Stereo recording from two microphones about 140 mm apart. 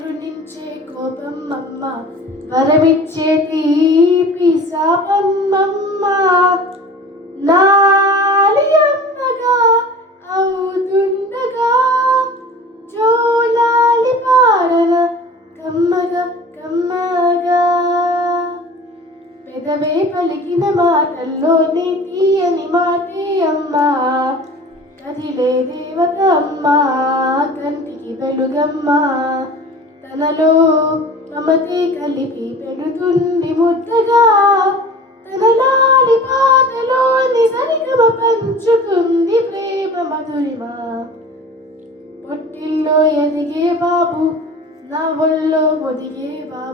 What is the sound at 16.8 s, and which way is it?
Child singing, 30° right (ahead or behind).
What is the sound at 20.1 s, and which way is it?
Child singing, 30° right (ahead or behind).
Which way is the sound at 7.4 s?
25° right (ahead or behind).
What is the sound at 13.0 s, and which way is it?
Child singing, 25° right (ahead or behind).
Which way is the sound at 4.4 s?
30° right (ahead or behind).